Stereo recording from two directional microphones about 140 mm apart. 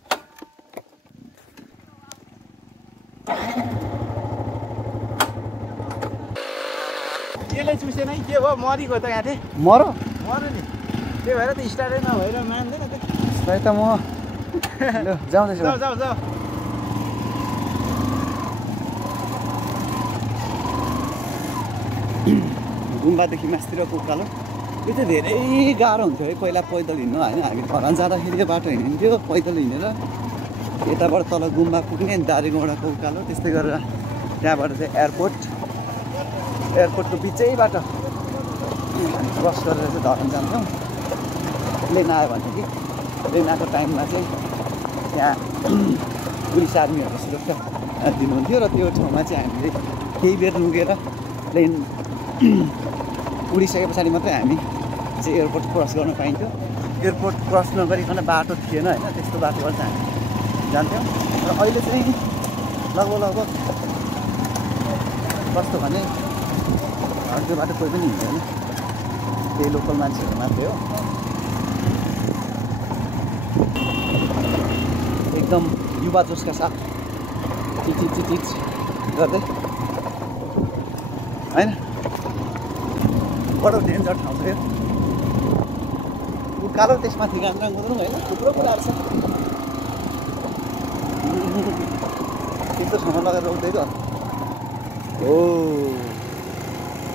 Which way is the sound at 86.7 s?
30° right (ahead or behind).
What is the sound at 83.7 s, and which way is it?
Speech, 15° right (ahead or behind).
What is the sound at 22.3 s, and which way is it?
Speech, 50° right (ahead or behind).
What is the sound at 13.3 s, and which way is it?
Speech, 10° left (ahead or behind).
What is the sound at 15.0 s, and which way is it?
Speech, 10° right (ahead or behind).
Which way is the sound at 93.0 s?
30° right (ahead or behind).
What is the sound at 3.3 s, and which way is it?
Vehicle, 20° right (ahead or behind).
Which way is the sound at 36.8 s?
15° left (ahead or behind).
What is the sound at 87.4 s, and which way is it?
Speech, 50° right (ahead or behind).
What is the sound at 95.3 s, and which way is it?
Speech, 40° right (ahead or behind).